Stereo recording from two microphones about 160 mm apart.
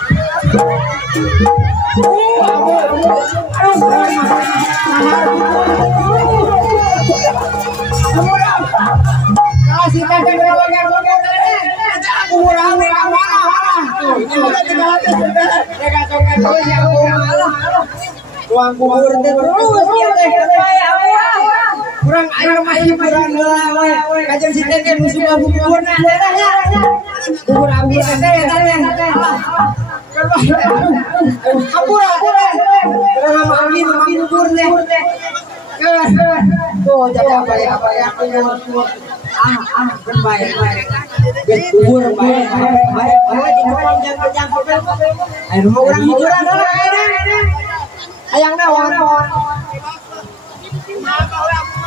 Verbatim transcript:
Tuang kubur teh terus kieu teh kurang air masih kurang heula we kajen si teh musuh kuburna teh nya kubur abdi teh teh kapura kurang abdi kubur teh tuh jadi apa ya apa ya ah ah berbaik baik kubur baik baik baik di depan jangkau jangkau ayo mau orang hiburan ayang naon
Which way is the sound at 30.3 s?
25° left (ahead or behind).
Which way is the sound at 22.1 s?
20° left (ahead or behind).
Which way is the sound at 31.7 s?
30° left (ahead or behind).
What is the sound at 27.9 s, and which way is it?
Speech, 30° left (ahead or behind).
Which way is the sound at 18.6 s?
30° left (ahead or behind).